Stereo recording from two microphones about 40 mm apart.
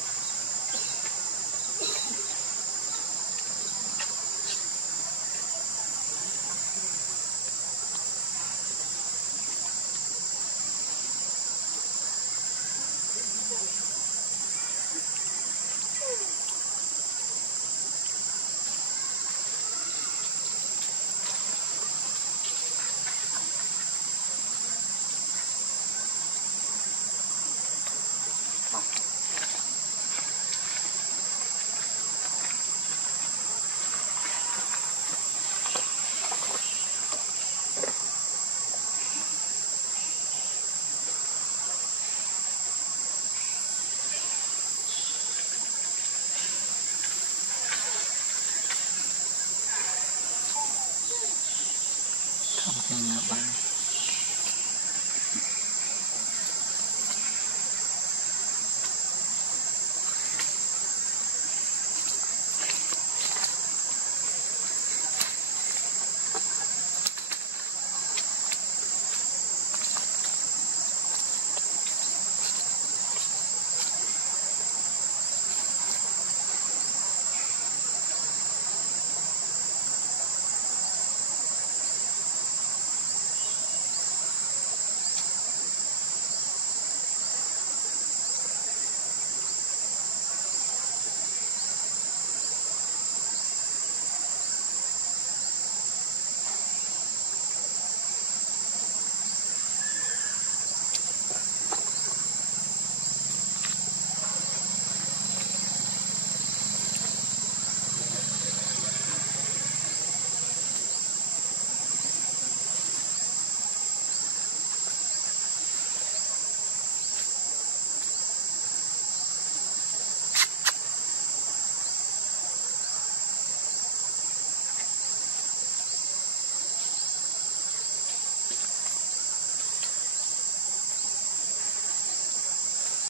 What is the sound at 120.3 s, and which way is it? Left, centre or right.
Cricket, right.